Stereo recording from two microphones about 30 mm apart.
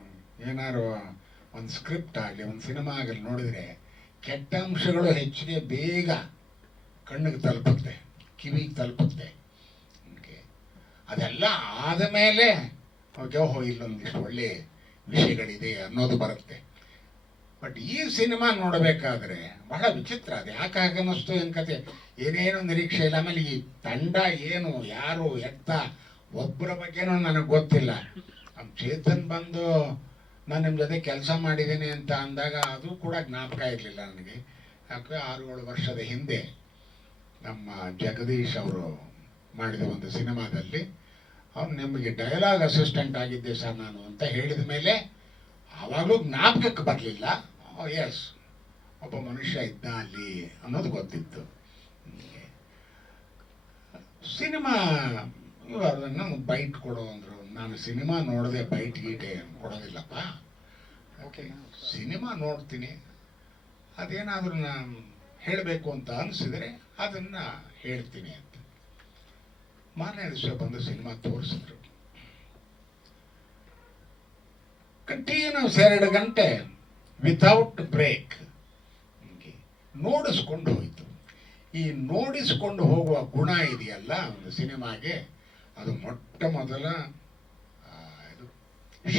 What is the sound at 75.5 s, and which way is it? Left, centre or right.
A man's voice, centre.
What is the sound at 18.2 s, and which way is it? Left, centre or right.
A man's voice, centre.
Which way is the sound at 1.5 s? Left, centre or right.
Centre.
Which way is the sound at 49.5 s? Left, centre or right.
Centre.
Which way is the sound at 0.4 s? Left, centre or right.
Centre.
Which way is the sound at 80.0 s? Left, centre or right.
Centre.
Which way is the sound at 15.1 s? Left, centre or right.
Centre.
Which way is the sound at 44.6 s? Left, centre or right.
Centre.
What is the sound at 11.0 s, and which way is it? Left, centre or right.
A man's voice, centre.